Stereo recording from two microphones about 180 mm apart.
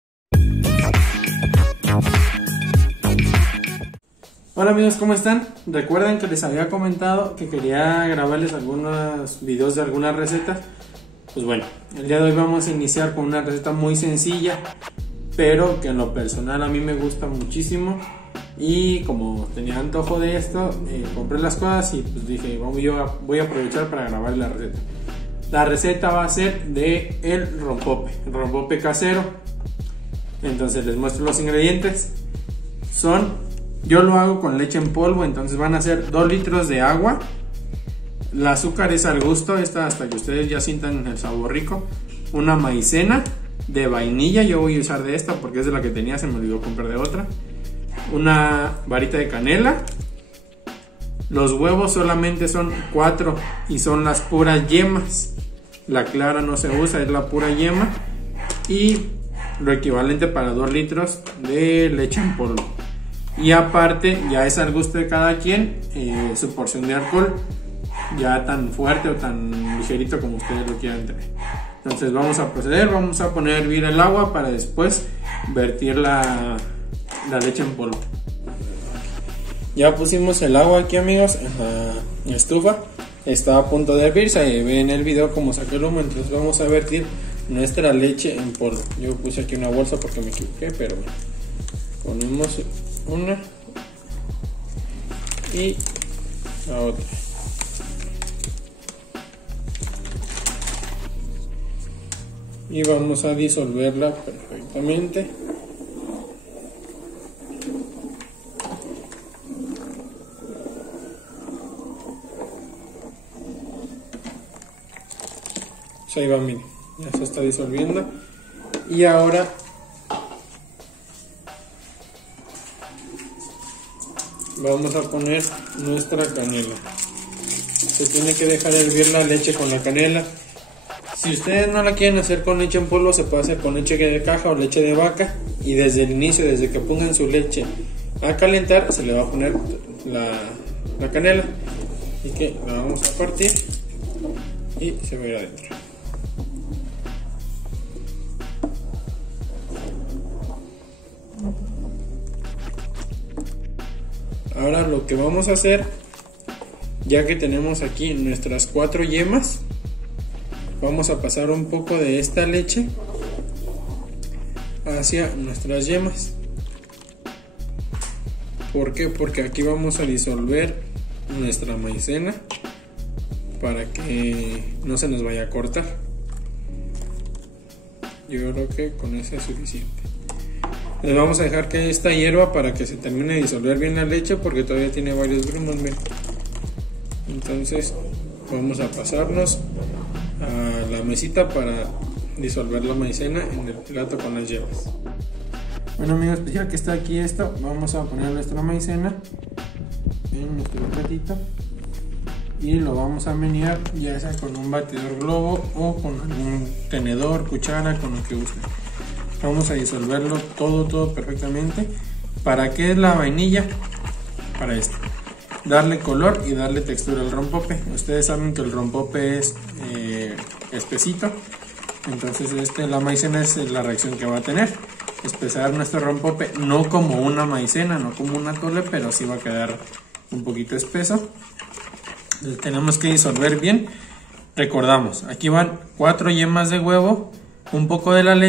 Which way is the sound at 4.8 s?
5° left (ahead or behind).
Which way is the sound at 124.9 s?
55° left (ahead or behind).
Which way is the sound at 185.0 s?
60° left (ahead or behind).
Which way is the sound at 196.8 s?
Centre (ahead or behind).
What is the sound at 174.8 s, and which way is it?
Speech, 60° left (ahead or behind).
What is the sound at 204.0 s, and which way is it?
Speech, 20° left (ahead or behind).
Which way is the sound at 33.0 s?
Centre (ahead or behind).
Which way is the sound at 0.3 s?
Centre (ahead or behind).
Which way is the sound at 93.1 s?
40° left (ahead or behind).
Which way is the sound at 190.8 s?
60° left (ahead or behind).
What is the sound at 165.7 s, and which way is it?
Speech, 55° left (ahead or behind).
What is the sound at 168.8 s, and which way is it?
Speech, 60° left (ahead or behind).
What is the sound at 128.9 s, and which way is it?
Speech, 50° left (ahead or behind).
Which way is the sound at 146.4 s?
Centre (ahead or behind).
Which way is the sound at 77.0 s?
10° left (ahead or behind).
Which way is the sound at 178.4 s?
Centre (ahead or behind).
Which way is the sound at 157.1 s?
60° left (ahead or behind).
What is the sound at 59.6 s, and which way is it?
Speech, 5° left (ahead or behind).